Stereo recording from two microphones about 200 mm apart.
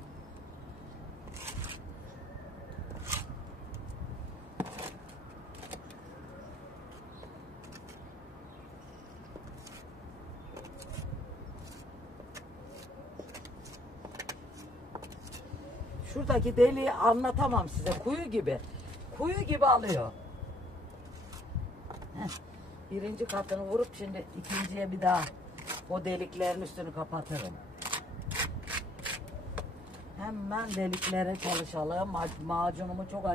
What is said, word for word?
Şuradaki deliği anlatamam size. Kuyu gibi. Kuyu gibi alıyor. Heh. Birinci katını vurup şimdi ikinciye bir daha o deliklerin üstünü kapatırım. Hemen deliklere çalışalım. Macunumu çok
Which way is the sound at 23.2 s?
5° right (ahead or behind).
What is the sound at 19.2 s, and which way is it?
Speech, 15° right (ahead or behind).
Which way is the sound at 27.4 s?
25° right (ahead or behind).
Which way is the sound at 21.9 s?
15° right (ahead or behind).